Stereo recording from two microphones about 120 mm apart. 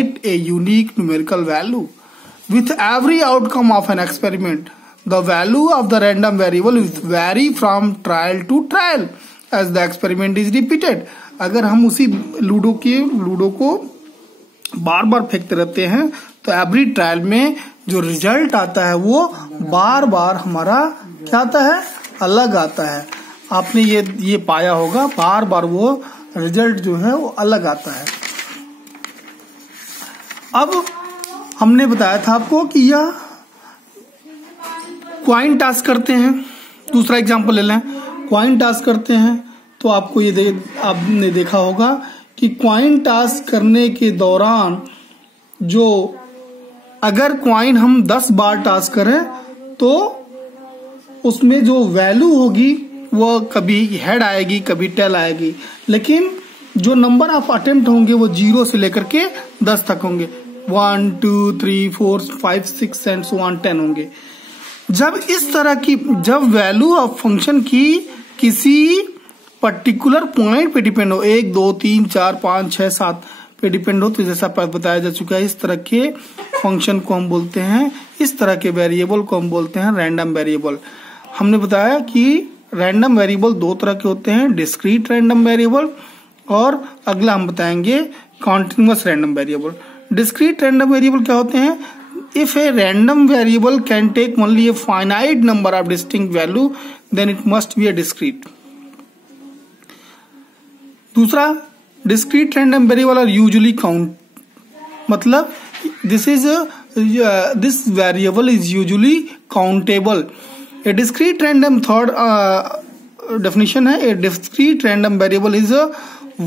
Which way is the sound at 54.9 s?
25° left (ahead or behind).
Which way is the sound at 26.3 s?
25° left (ahead or behind).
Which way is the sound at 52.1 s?
35° left (ahead or behind).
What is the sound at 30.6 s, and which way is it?
Speech, centre (ahead or behind).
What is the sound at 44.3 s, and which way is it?
Speech, 50° left (ahead or behind).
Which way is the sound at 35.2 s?
10° left (ahead or behind).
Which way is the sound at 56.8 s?
40° left (ahead or behind).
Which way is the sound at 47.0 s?
15° left (ahead or behind).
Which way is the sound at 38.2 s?
35° left (ahead or behind).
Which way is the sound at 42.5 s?
40° left (ahead or behind).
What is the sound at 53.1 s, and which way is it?
A woman's voice, 5° left (ahead or behind).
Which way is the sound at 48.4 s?
25° left (ahead or behind).